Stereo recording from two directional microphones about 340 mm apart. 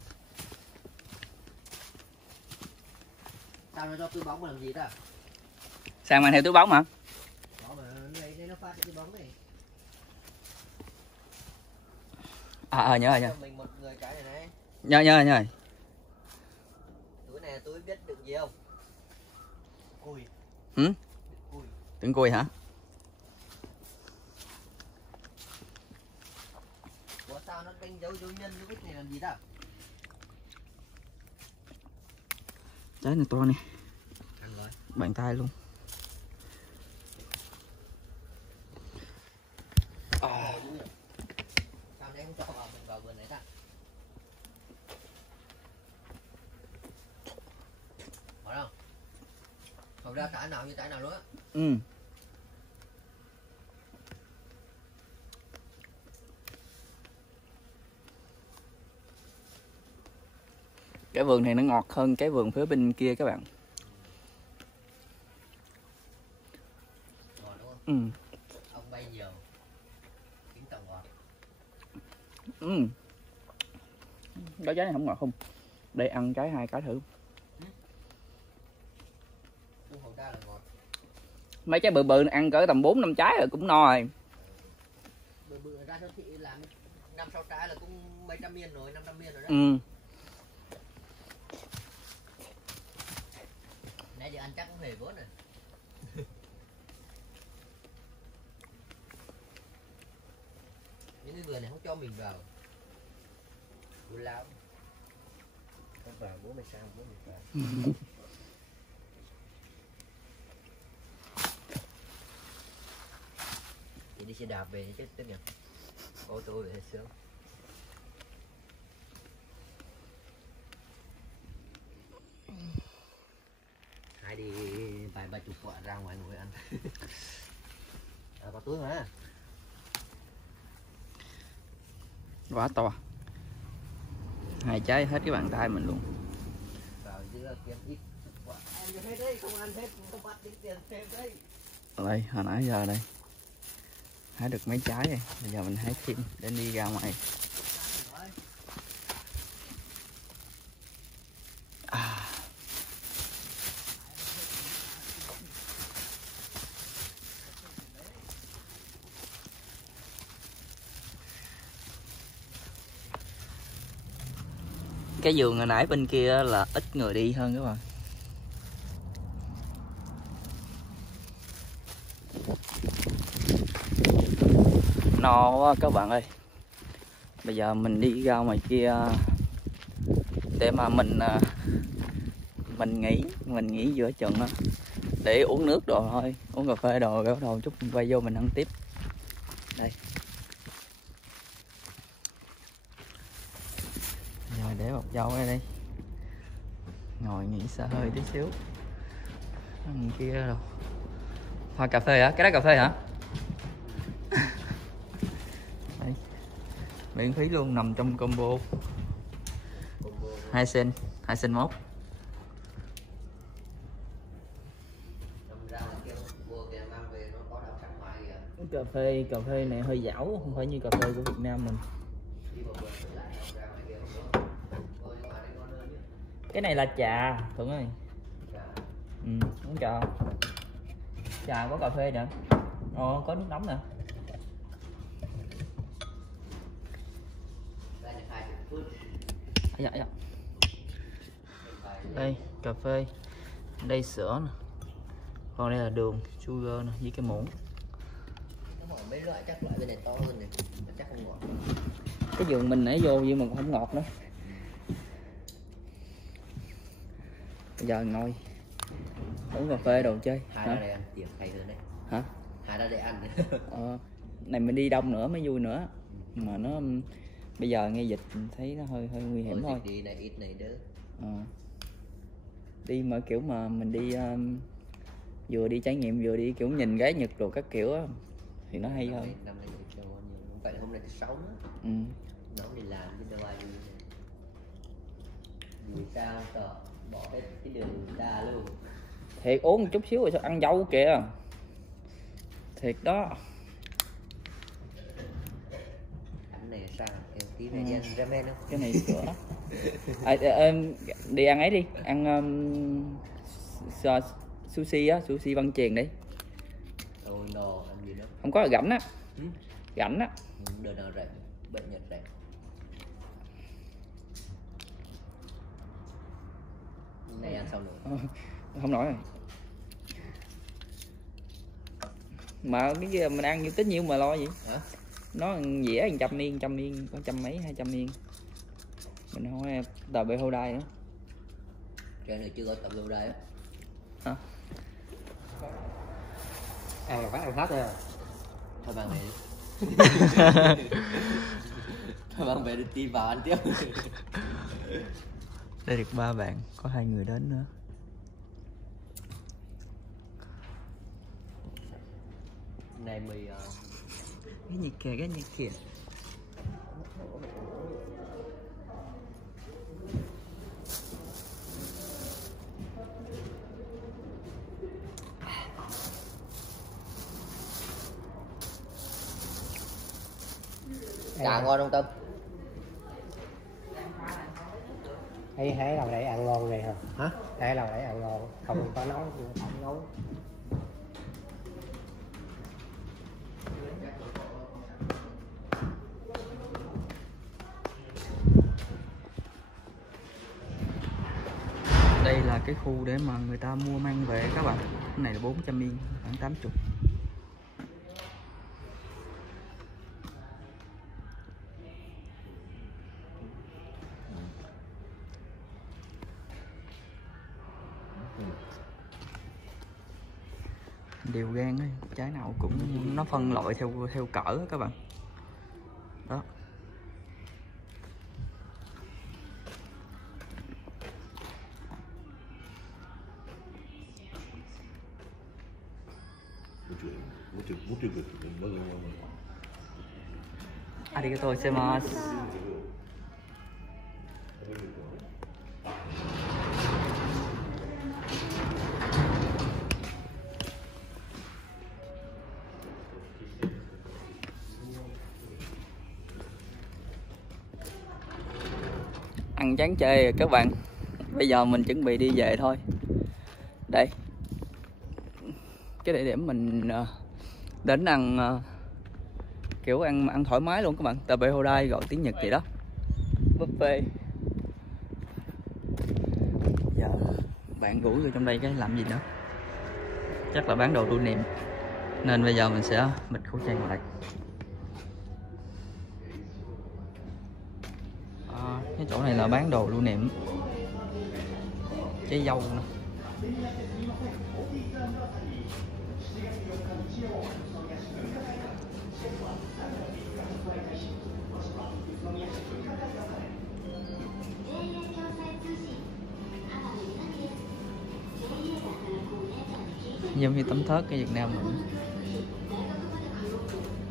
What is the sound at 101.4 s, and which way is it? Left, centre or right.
Speech, right.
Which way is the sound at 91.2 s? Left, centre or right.
Centre.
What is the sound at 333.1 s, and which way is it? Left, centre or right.
Speech, right.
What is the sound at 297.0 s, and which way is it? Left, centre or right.
Speech, right.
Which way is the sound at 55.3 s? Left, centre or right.
Centre.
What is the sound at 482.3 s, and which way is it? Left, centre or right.
Speech, centre.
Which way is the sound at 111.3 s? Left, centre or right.
Centre.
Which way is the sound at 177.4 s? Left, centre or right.
Centre.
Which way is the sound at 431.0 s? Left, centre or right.
Centre.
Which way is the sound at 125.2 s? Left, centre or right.
Centre.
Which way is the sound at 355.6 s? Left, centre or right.
Centre.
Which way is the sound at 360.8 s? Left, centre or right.
Centre.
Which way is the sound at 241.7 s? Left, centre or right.
Centre.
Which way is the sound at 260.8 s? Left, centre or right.
Right.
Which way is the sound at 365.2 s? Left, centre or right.
Centre.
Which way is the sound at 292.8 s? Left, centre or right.
Centre.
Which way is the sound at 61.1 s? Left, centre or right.
Centre.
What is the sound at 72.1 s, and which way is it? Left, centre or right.
Bee, centre.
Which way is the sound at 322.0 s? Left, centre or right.
Centre.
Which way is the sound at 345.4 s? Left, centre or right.
Centre.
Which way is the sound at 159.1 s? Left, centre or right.
Centre.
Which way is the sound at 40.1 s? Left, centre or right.
Centre.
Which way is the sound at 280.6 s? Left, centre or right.
Right.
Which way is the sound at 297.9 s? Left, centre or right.
Right.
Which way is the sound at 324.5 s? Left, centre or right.
Right.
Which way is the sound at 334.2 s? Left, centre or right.
Centre.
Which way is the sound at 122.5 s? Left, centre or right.
Centre.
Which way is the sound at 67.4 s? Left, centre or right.
Centre.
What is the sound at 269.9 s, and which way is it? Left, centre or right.
A woman's voice, right.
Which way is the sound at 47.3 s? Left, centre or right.
Centre.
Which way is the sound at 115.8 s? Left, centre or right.
Centre.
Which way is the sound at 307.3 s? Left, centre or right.
Right.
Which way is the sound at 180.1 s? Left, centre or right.
Centre.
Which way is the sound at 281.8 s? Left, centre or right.
Centre.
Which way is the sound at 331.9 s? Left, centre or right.
Right.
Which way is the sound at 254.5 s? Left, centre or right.
Centre.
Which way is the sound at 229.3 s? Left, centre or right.
Centre.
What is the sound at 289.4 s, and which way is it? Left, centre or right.
Speech, centre.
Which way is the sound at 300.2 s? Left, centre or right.
Centre.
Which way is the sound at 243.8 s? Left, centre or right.
Centre.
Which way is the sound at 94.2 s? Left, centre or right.
Right.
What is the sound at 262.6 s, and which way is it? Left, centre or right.
A woman's voice, right.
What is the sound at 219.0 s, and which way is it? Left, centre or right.
Speech, centre.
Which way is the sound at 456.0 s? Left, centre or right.
Centre.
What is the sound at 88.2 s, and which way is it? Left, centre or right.
A man's voice, right.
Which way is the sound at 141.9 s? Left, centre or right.
Centre.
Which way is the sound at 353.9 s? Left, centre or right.
Centre.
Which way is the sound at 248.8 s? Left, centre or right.
Right.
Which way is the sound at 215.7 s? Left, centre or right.
Centre.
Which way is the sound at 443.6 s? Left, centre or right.
Centre.